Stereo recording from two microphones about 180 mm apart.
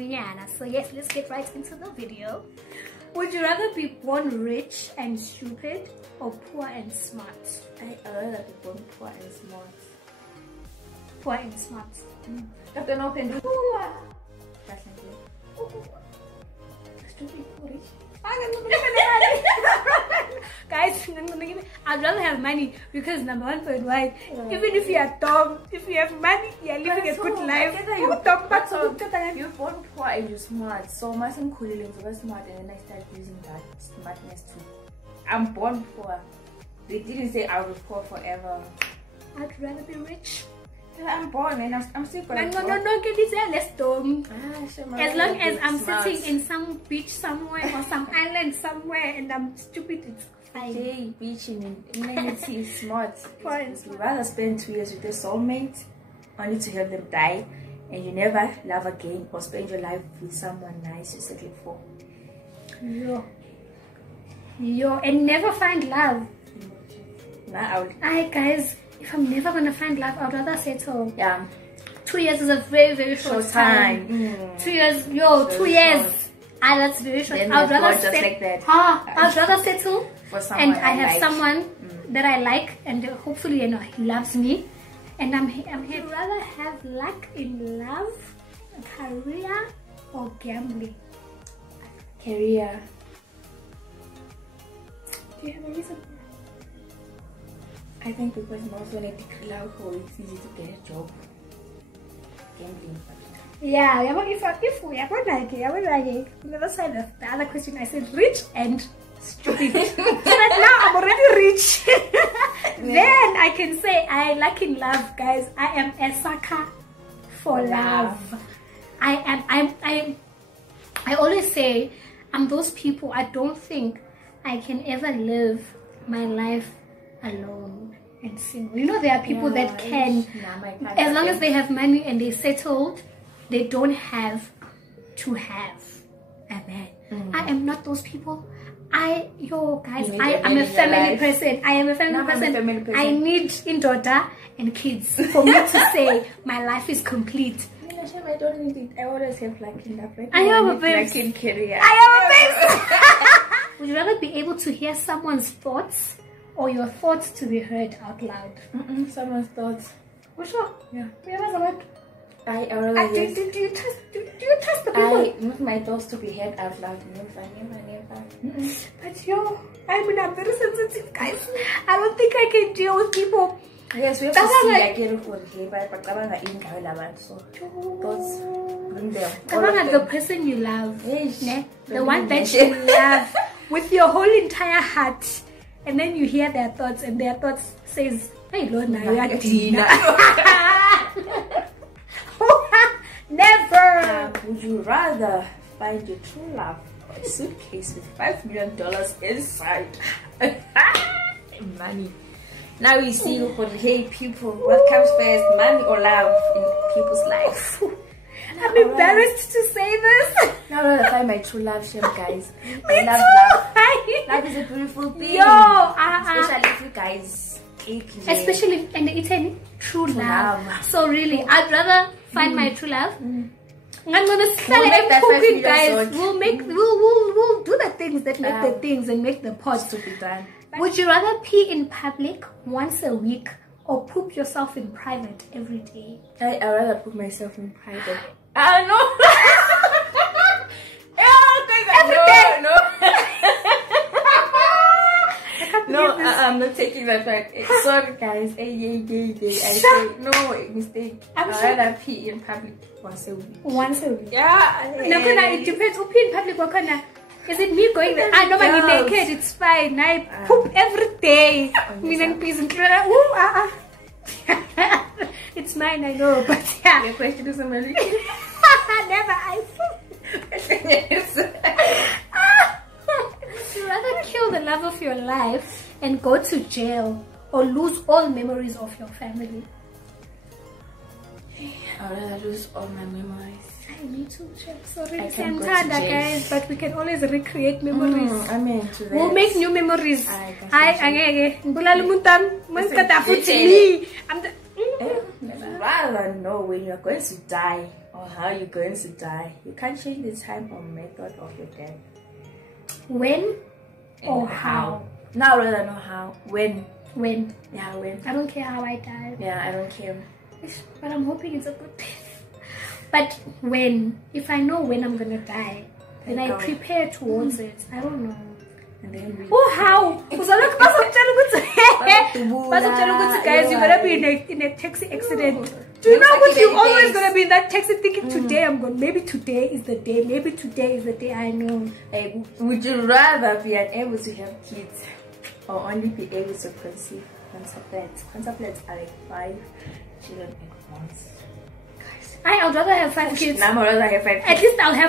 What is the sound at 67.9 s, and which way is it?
A woman's voice, 10° left (ahead or behind).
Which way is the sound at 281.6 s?
20° right (ahead or behind).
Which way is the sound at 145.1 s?
15° right (ahead or behind).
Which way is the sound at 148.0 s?
20° right (ahead or behind).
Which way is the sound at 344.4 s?
10° left (ahead or behind).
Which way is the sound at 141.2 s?
10° left (ahead or behind).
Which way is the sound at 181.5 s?
Centre (ahead or behind).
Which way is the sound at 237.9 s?
10° left (ahead or behind).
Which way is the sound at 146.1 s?
10° left (ahead or behind).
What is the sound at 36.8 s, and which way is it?
A woman's voice, 15° right (ahead or behind).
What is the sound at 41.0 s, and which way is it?
A woman's voice, 15° right (ahead or behind).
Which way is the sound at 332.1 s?
15° right (ahead or behind).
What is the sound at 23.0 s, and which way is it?
A woman's voice, 5° left (ahead or behind).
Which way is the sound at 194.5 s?
15° right (ahead or behind).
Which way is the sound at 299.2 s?
20° right (ahead or behind).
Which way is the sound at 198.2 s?
10° right (ahead or behind).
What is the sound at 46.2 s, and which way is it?
A woman's voice, 10° left (ahead or behind).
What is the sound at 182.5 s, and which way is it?
Speech, 20° right (ahead or behind).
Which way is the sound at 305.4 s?
15° right (ahead or behind).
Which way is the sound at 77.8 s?
10° right (ahead or behind).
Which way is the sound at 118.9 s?
10° left (ahead or behind).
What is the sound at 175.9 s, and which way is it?
Speech, 20° right (ahead or behind).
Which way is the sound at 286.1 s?
10° left (ahead or behind).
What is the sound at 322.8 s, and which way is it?
A woman's voice, 20° right (ahead or behind).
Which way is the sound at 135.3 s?
10° left (ahead or behind).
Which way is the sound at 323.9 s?
5° left (ahead or behind).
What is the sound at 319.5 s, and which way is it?
A woman's voice, 10° left (ahead or behind).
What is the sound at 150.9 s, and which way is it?
A woman's voice, 10° right (ahead or behind).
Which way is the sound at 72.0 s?
10° left (ahead or behind).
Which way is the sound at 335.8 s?
15° right (ahead or behind).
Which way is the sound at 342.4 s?
10° left (ahead or behind).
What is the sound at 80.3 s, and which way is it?
A woman's voice, 15° right (ahead or behind).